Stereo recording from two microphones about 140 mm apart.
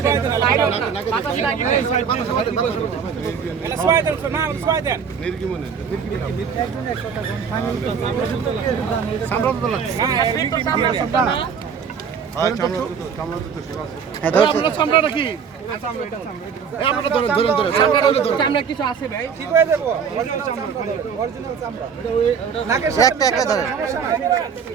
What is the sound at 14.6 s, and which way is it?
Speech, 35° left (ahead or behind).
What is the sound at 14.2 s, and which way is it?
Speech, 10° left (ahead or behind).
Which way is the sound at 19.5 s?
20° right (ahead or behind).